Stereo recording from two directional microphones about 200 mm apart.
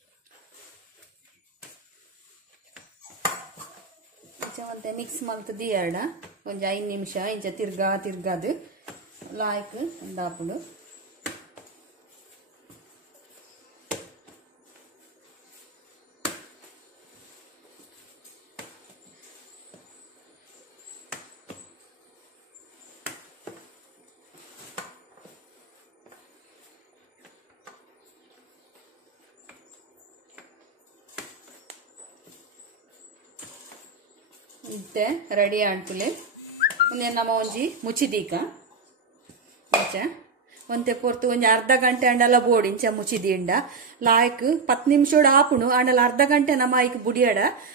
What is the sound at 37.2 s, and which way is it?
A woman's voice, 45° right (ahead or behind).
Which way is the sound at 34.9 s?
45° right (ahead or behind).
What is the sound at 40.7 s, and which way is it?
A woman's voice, 45° right (ahead or behind).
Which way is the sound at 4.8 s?
40° right (ahead or behind).